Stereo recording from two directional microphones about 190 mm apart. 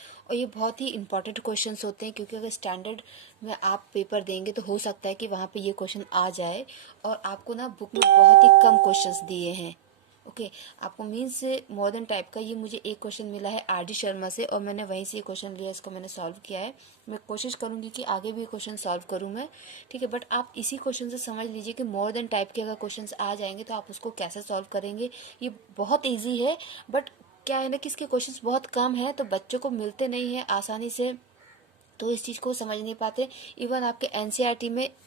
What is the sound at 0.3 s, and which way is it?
Speech, 40° left (ahead or behind).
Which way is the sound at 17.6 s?
25° left (ahead or behind).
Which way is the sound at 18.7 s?
35° left (ahead or behind).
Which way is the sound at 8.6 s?
35° left (ahead or behind).